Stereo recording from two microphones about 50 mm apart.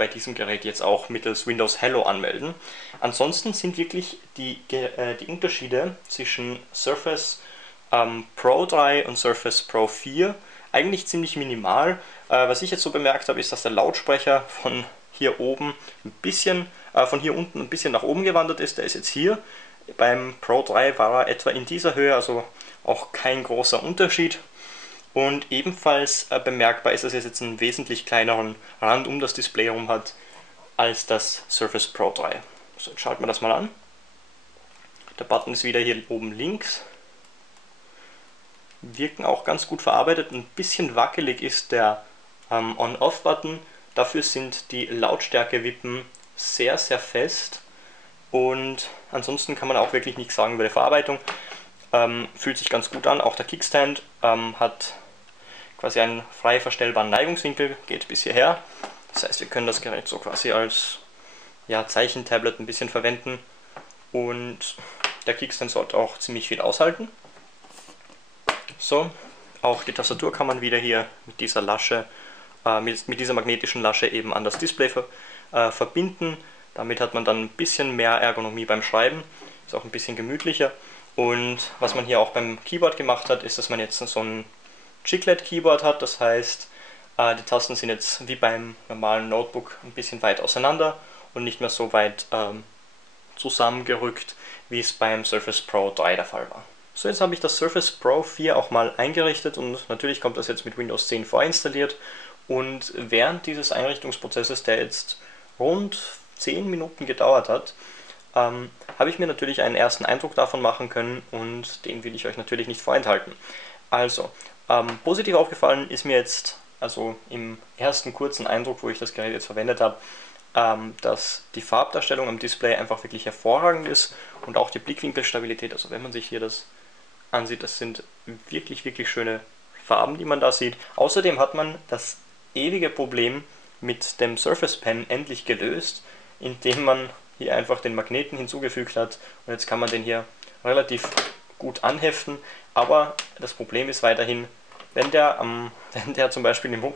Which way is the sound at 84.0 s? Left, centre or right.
Left.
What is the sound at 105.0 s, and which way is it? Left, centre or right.
Speech, left.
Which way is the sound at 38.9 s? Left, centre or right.
Left.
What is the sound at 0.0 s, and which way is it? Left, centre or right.
Speech, left.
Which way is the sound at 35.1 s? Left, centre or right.
Left.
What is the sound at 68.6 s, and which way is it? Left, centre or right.
Speech, left.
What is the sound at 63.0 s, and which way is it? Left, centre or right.
Speech, left.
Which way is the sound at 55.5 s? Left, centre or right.
Left.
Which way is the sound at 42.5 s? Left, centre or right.
Left.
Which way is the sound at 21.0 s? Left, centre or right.
Left.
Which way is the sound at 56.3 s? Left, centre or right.
Left.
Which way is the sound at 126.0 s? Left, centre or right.
Left.